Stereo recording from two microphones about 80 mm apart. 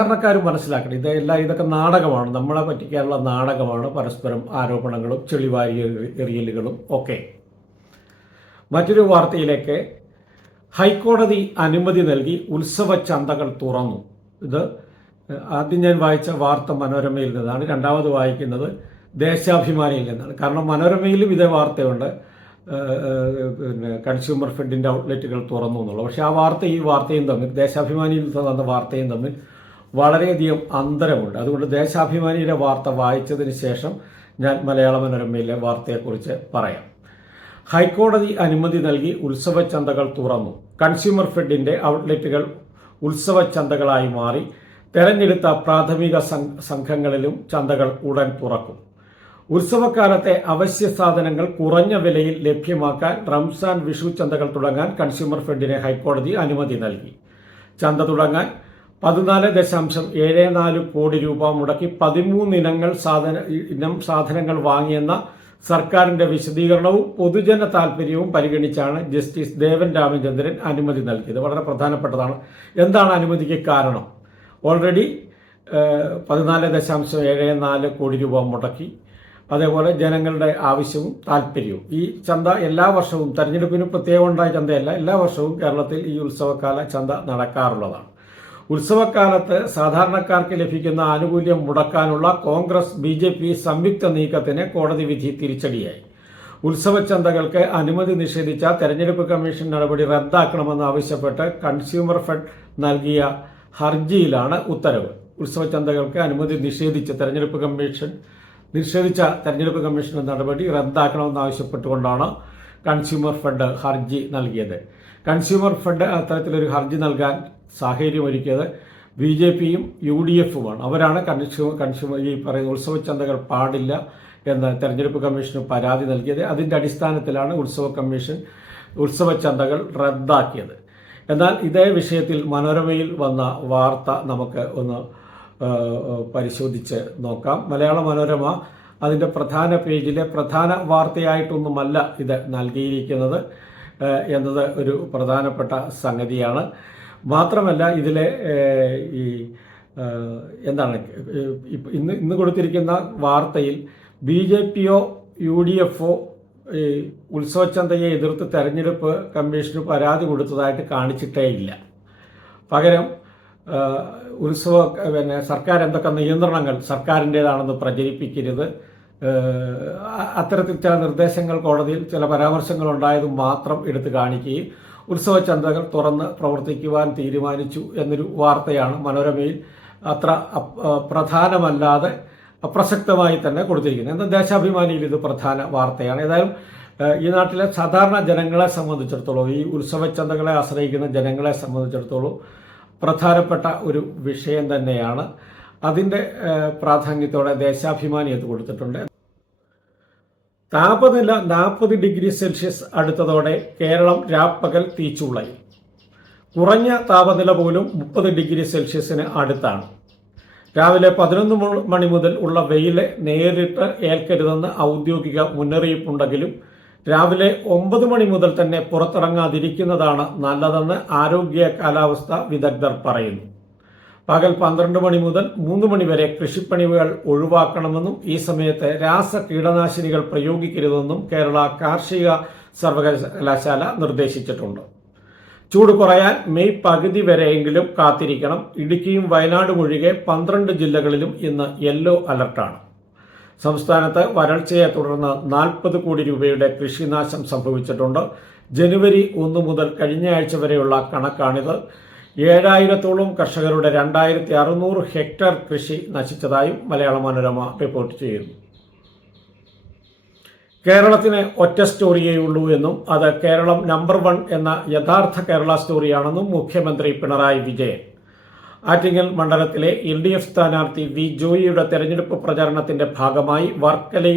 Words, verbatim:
സാധാരണക്കാർ മനസ്സിലാക്കണം, ഇതെല്ലാം ഇതൊക്കെ നാടകമാണ്, നമ്മളെ പറ്റിക്കാനുള്ള നാടകമാണ്, പരസ്പരം ആരോപണങ്ങളും ചെളിവാരി എറിയലുകളും ഒക്കെ. മറ്റൊരു വാർത്തയിലേക്ക്. ഹൈക്കോടതി അനുമതി നൽകി ഉത്സവ ചന്തകൾ തുറന്നു. ഇത് ആദ്യം ഞാൻ വായിച്ച വാർത്ത മനോരമയിൽ നിന്നാണ്, രണ്ടാമത് വായിക്കുന്നത് ദേശാഭിമാനിയിൽ നിന്നാണ്. കാരണം മനോരമയിലും ഇതേ വാർത്തയുണ്ട്, പിന്നെ കൺസ്യൂമർ ഫെഡിൻ്റെ ഔട്ട്ലെറ്റുകൾ തുറന്നു എന്നുള്ളത്. പക്ഷേ ആ വാർത്ത ഈ വാർത്തയും തമ്മിൽ, ദേശാഭിമാനിയിൽ തന്ന വാർത്തയും തമ്മിൽ വളരെയധികം അന്തരമുണ്ട്. അതുകൊണ്ട് ദേശാഭിമാനിയിലെ വാർത്ത വായിച്ചതിന് ശേഷം ഞാൻ മലയാള മനോരമയിലെ വാർത്തയെക്കുറിച്ച് പറയാം. ഹൈക്കോടതി അനുമതി നൽകി ഉത്സവ ചന്തകൾ തുറന്നു. കൺസ്യൂമർ ഫെഡിൻ്റെ ഔട്ട്ലെറ്റുകൾ ഉത്സവ ചന്തകളായി മാറി. തെരഞ്ഞെടുത്ത പ്രാഥമിക സംഘങ്ങളിലും ചന്തകൾ ഉടൻ തുറക്കും. ഉത്സവകാലത്തെ അവശ്യ സാധനങ്ങൾ കുറഞ്ഞ വിലയിൽ ലഭ്യമാക്കാൻ റംസാൻ വിഷു ചന്തകൾ തുടങ്ങാൻ കൺസ്യൂമർ ഫെഡിന് ഹൈക്കോടതി അനുമതി നൽകി. ചന്ത തുടങ്ങാൻ പതിനാല് ദശാംശം ഏഴ് നാല് കോടി രൂപ മുടക്കി പതിമൂന്ന് ഇനങ്ങൾ സാധന ഇനം സാധനങ്ങൾ വാങ്ങിയെന്ന സർക്കാരിന്റെ വിശദീകരണവും പൊതുജന താൽപര്യവും പരിഗണിച്ചാണ് ജസ്റ്റിസ് ദേവൻ രാമചന്ദ്രൻ അനുമതി നൽകിയത്. വളരെ പ്രധാനപ്പെട്ടതാണ്. എന്താണ് അനുമതിക്ക് കാരണം? ഓൾറെഡി പതിനാല് ദശാംശം ഏഴ് നാല് കോടി രൂപ മുടക്കി, അതേപോലെ ജനങ്ങളുടെ ആവശ്യവും താല്പര്യവും. ഈ ചന്ത എല്ലാ വർഷവും, തെരഞ്ഞെടുപ്പിന് പ്രത്യേകം ഉണ്ടായ ചന്തയല്ല, എല്ലാ വർഷവും കേരളത്തിൽ ഈ ഉത്സവകാല ചന്ത നടക്കാറുള്ളതാണ്. ഉത്സവകാലത്ത് സാധാരണക്കാർക്ക് ലഭിക്കുന്ന ആനുകൂല്യം മുടക്കാനുള്ള കോൺഗ്രസ് ബി ജെ പി സംയുക്ത നീക്കത്തിന് കോടതി വിധി തിരിച്ചടിയായി. ഉത്സവ ചന്തകൾക്ക് അനുമതി നിഷേധിച്ച തെരഞ്ഞെടുപ്പ് കമ്മീഷൻ നടപടി റദ്ദാക്കണമെന്ന് ആവശ്യപ്പെട്ട് കൺസ്യൂമർ ഫെഡ് നൽകിയ ഹർജിയിലാണ് ഉത്തരവ്. ഉത്സവ ചന്തകൾക്ക് അനുമതി നിഷേധിച്ച തെരഞ്ഞെടുപ്പ് കമ്മീഷൻ നിഷേധിച്ച തെരഞ്ഞെടുപ്പ് കമ്മീഷന്റെ നടപടി റദ്ദാക്കണമെന്നാവശ്യപ്പെട്ടുകൊണ്ടാണ് കൺസ്യൂമർ ഫെഡ് ഹർജി നൽകിയത്. കൺസ്യൂമർ ഫെഡ് അത്തരത്തിലൊരു ഹർജി നൽകാൻ സാഹചര്യമൊരുക്കിയത് ബി ജെ പിയും യു ഡി എഫുമാണ്. അവരാണ് കൺസ്യൂമർ കൺസ്യൂമർ ഈ പറയുന്ന ഉത്സവ ചന്തകൾ പാടില്ല എന്ന് തെരഞ്ഞെടുപ്പ് കമ്മീഷന് പരാതി നൽകിയത്. അതിന്റെ അടിസ്ഥാനത്തിലാണ് ഉത്സവ കമ്മീഷൻ ഉത്സവ ചന്തകൾ റദ്ദാക്കിയത്. എന്നാൽ ഇതേ വിഷയത്തിൽ മനോരമയിൽ വന്ന വാർത്ത നമുക്ക് ഒന്ന് പരിശോധിച്ച് നോക്കാം. മലയാള മനോരമ അതിൻ്റെ പ്രധാന പേജിലെ പ്രധാന വാർത്തയായിട്ടൊന്നുമല്ല ഇത് നൽകിയിരിക്കുന്നത് എന്നത് ഒരു പ്രധാനപ്പെട്ട സംഗതിയാണ്. മാത്രമല്ല ഇതിലെ ഈ എന്താണ് ഇന്ന് ഇന്ന് കൊടുത്തിരിക്കുന്ന വാർത്തയിൽ ബി ജെ പിയോ യു ഡി എഫോ ഈ ഉത്സവച്ചന്തയെ എതിർത്ത് തെരഞ്ഞെടുപ്പ് കമ്മീഷന് പരാതി കൊടുത്തതായിട്ട് കാണിച്ചിട്ടേ ഇല്ല. പകരം ഉത്സവ പിന്നെ സർക്കാർ എന്തൊക്കെ നിയന്ത്രണങ്ങൾ സർക്കാരിൻ്റേതാണെന്ന് പ്രചരിപ്പിക്കരുത്, അത്തരത്തിൽ ചില നിർദ്ദേശങ്ങൾ കോടതിയിൽ ചില പരാമർശങ്ങൾ ഉണ്ടായത് മാത്രം എടുത്തു കാണിക്കുകയും ഉത്സവ ചന്തകൾ തുറന്ന് പ്രവർത്തിക്കുവാൻ തീരുമാനിച്ചു എന്നൊരു വാർത്തയാണ് മനോരമയിൽ അത്ര പ്രധാനമല്ലാതെ അപ്രസക്തമായി തന്നെ കൊടുത്തിരിക്കുന്നത്. എന്നാൽ ദേശാഭിമാനിയിൽ ഇത് പ്രധാന വാർത്തയാണ്. ഏതായാലും ഈ നാട്ടിലെ സാധാരണ ജനങ്ങളെ സംബന്ധിച്ചിടത്തോളം, ഈ ഉത്സവ ചന്തകളെ ആശ്രയിക്കുന്ന ജനങ്ങളെ സംബന്ധിച്ചിടത്തോളം പ്രധാനപ്പെട്ട ഒരു വിഷയം തന്നെയാണ്. അതിൻ്റെ പ്രാധാന്യത്തോടെ ദേശാഭിമാനി അത് കൊടുത്തിട്ടുണ്ട്. താപനില നാൽപ്പത് ഡിഗ്രി സെൽഷ്യസ് അടുത്തതോടെ കേരളം രാപ്പകൽ തീച്ചൂളയിൽ. കുറഞ്ഞ താപനില പോലും മുപ്പത് ഡിഗ്രി സെൽഷ്യസിന് അടുത്താണ്. രാവിലെ പതിനൊന്ന് മണി മുതൽ ഉള്ള വെയില് നേരിട്ട് ഏൽക്കരുതെന്ന് ഔദ്യോഗിക മുന്നറിയിപ്പുണ്ടെങ്കിലും രാവിലെ ഒമ്പത് മണി മുതൽ തന്നെ പുറത്തിറങ്ങാതിരിക്കുന്നതാണ് നല്ലതെന്ന് ആരോഗ്യ കാലാവസ്ഥ വിദഗ്ധർ പറയുന്നു. പകൽ പന്ത്രണ്ട് മണി മുതൽ മൂന്ന് മണി വരെ കൃഷിപ്പണികൾ ഒഴിവാക്കണമെന്നും ഈ സമയത്ത് രാസ കീടനാശിനികൾ പ്രയോഗിക്കരുതെന്നും കേരള കാർഷിക സർവകലാശാല നിർദ്ദേശിച്ചിട്ടുണ്ട്. ചൂട് കുറയാൻ മെയ് പകുതി വരെയെങ്കിലും കാത്തിരിക്കണം. ഇടുക്കിയും വയനാടും ഒഴികെ പന്ത്രണ്ട് ജില്ലകളിലും ഇന്ന് യെല്ലോ അലർട്ടാണ്. സംസ്ഥാനത്ത് വരൾച്ചയെ തുടർന്ന് നാൽപ്പത് കോടി രൂപയുടെ കൃഷിനാശം സംഭവിച്ചിട്ടുണ്ട്. ജനുവരി ഒന്ന് മുതൽ കഴിഞ്ഞ ആഴ്ച വരെയുള്ള കണക്കാണിത്. ഏഴായിരത്തോളം കർഷകരുടെ രണ്ടായിരത്തി അറുന്നൂറ് ഹെക്ടർ കൃഷി നശിച്ചതായും മലയാള മനോരമ റിപ്പോർട്ട് ചെയ്യുന്നു. കേരളത്തിന് ഒറ്റ സ്റ്റോറിയേ ഉള്ളൂ എന്നും അത് കേരളം നമ്പർ വൺ എന്ന യഥാർത്ഥ കേരള സ്റ്റോറിയാണെന്നും മുഖ്യമന്ത്രി പിണറായി വിജയൻ. ആറ്റിങ്ങൽ മണ്ഡലത്തിലെ എൽ ഡി എഫ് സ്ഥാനാർത്ഥി വി ജോയിയുടെ തെരഞ്ഞെടുപ്പ് പ്രചാരണത്തിന്റെ ഭാഗമായി വർക്കലയിൽ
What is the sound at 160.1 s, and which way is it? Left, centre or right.
Speech, right.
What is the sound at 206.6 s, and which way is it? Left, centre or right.
A man's voice, right.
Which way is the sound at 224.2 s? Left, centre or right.
Right.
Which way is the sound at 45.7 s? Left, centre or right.
Right.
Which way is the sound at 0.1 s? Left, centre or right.
Right.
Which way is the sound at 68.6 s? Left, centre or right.
Right.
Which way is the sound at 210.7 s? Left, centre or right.
Right.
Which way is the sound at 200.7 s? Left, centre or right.
Right.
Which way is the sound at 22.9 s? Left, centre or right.
Right.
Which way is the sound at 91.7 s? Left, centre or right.
Right.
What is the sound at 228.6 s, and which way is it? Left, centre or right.
Speech, right.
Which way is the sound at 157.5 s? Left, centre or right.
Right.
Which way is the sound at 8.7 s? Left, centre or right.
Right.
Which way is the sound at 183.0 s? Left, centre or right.
Centre.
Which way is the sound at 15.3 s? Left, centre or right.
Right.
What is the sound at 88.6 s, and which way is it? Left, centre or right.
Speech, right.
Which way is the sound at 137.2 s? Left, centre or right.
Right.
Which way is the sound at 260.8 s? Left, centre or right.
Right.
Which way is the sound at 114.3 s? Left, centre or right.
Right.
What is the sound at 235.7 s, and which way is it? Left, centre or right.
Speech, right.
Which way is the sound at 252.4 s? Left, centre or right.
Right.